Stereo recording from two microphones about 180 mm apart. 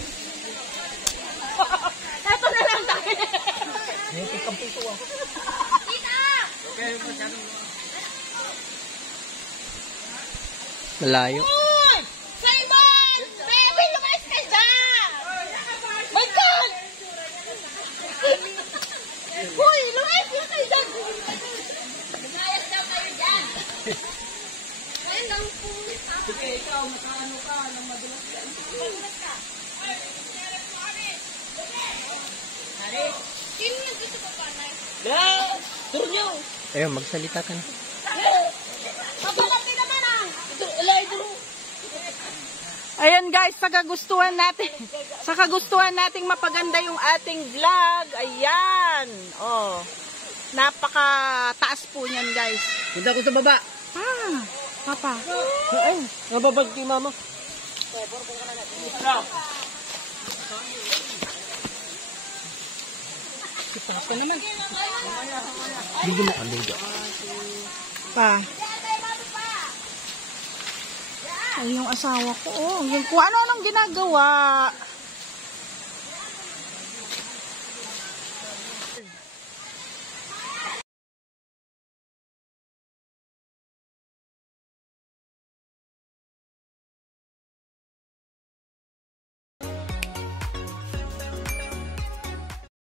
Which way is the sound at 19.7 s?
35° left (ahead or behind).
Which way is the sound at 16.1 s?
25° left (ahead or behind).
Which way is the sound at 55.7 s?
45° right (ahead or behind).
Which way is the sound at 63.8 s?
55° right (ahead or behind).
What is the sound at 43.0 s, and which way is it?
Speech, 10° left (ahead or behind).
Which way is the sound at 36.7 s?
Centre (ahead or behind).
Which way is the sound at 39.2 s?
20° left (ahead or behind).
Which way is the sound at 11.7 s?
40° left (ahead or behind).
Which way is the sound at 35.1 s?
40° left (ahead or behind).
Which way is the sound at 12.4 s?
45° left (ahead or behind).